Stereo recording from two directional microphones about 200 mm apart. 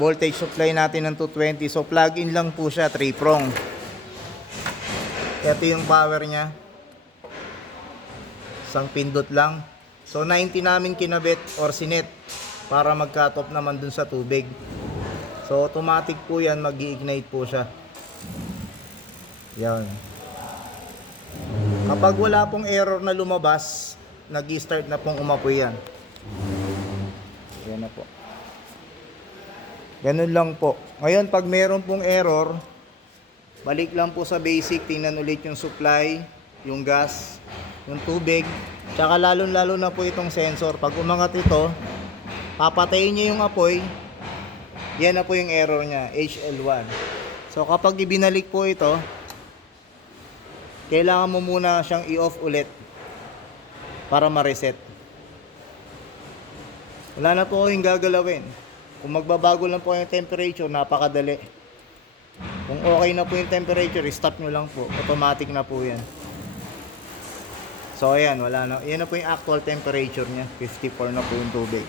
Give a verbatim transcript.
Voltage supply natin ng two twenty. So plug-in lang po siya, three prong. Ito yung power niya. Isang pindot lang. So ninety namin kinabit or sinet para mag-cut off naman dun sa tubig. So automatic po yan, mag-i-ignite po siya. Yan. Kapag wala pong error na lumabas, nag-i-start na pong umapoy yan. Yan na po. Ganun lang po. Ngayon, pag meron pong error, balik lang po sa basic, tingnan ulit yung supply, yung gas, yung tubig, tsaka lalo-lalo na po itong sensor. Pag umangat ito, papatayin niya yung apoy, yan na po yung error niya, H L one. So kapag ibinalik po ito, kailangan mo muna siyang i-off ulit para ma-reset. Wala na po yung gagalawin. Kung magbabago lang po yung temperature, napakadali. Kung okay na po yung temperature, stop nyo lang po. Automatic na po yan. So ayan, wala na. Yan na po yung actual temperature niya. fifty-four na po yung tubig.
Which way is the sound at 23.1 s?
25° left (ahead or behind).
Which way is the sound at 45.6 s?
35° left (ahead or behind).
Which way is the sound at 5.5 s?
20° left (ahead or behind).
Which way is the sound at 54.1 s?
35° left (ahead or behind).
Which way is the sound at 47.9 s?
40° left (ahead or behind).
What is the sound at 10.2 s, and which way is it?
Speech, 30° left (ahead or behind).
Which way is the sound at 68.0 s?
40° left (ahead or behind).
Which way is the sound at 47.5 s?
45° left (ahead or behind).